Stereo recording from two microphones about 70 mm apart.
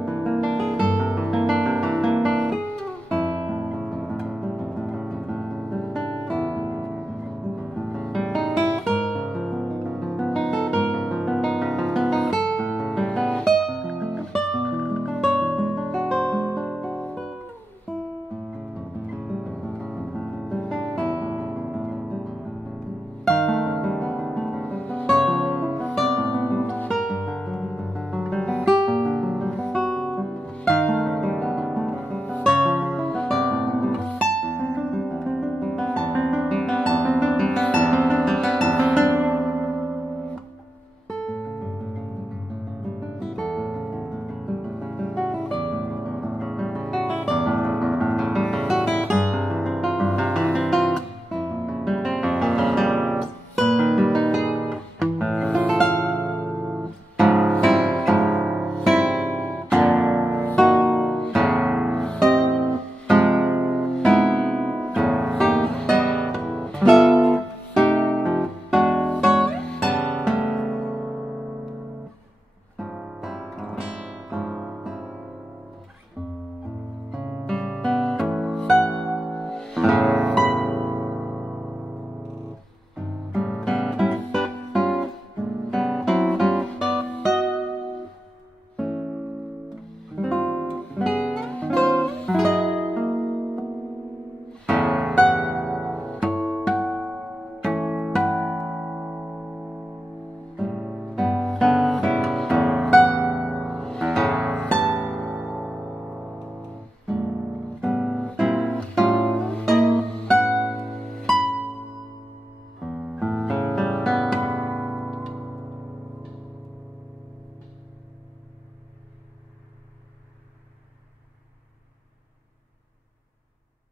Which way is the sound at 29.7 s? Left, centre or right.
Centre.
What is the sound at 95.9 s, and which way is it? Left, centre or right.
Music, centre.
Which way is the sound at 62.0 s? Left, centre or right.
Centre.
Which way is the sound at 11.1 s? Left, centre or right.
Centre.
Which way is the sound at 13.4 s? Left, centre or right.
Centre.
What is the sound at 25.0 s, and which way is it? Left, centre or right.
Music, centre.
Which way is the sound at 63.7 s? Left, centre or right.
Centre.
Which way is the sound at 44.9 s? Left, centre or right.
Centre.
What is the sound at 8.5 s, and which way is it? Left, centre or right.
Guitar, centre.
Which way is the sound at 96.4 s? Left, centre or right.
Centre.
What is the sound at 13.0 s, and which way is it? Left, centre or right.
Guitar, centre.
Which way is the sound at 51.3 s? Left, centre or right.
Centre.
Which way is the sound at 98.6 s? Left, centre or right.
Centre.